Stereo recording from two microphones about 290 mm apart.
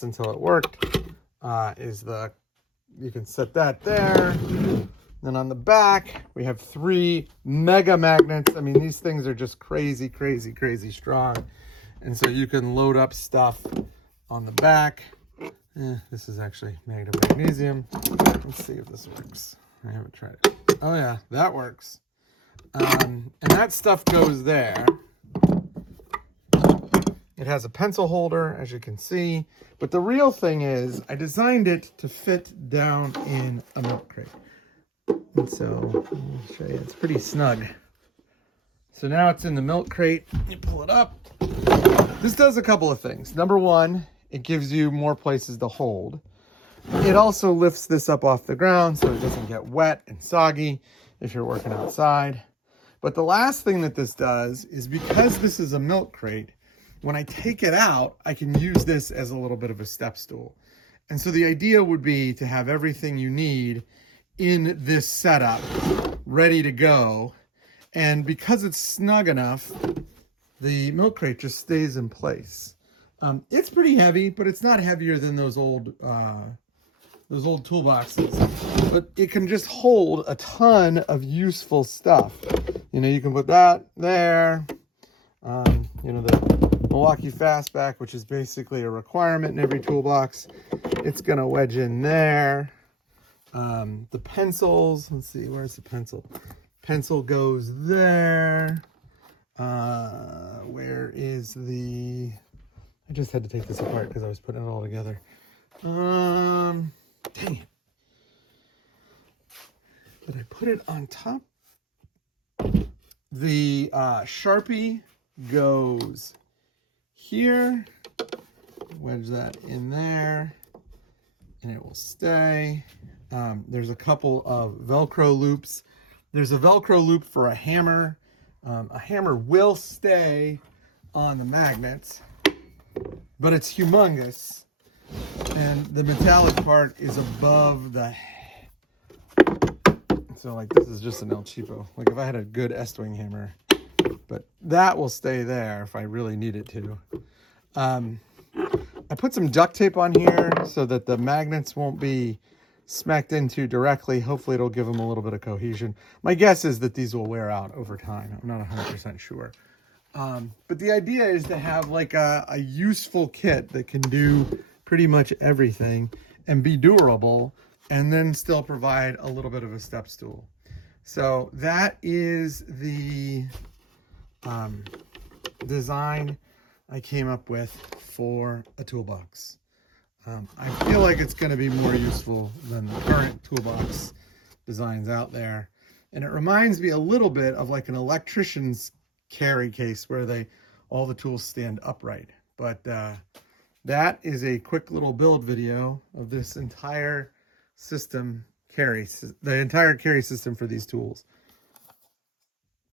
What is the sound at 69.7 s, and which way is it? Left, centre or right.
Speech, centre.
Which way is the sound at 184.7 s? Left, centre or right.
Centre.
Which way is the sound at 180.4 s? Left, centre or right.
Centre.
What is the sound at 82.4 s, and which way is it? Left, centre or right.
Speech, centre.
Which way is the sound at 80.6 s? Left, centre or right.
Centre.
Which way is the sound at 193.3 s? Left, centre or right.
Centre.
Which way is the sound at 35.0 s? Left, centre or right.
Centre.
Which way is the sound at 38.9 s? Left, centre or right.
Centre.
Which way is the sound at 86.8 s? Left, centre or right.
Centre.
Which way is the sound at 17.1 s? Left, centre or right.
Centre.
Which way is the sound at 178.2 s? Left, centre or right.
Left.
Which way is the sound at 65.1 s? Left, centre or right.
Centre.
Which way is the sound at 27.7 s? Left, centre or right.
Centre.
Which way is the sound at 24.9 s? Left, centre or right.
Centre.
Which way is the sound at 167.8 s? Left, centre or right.
Centre.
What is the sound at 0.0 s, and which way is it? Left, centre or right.
Speech, centre.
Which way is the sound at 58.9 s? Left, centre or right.
Centre.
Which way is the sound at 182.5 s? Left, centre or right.
Centre.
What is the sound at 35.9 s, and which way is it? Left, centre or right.
Speech, centre.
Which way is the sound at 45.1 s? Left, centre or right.
Centre.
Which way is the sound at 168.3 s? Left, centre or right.
Centre.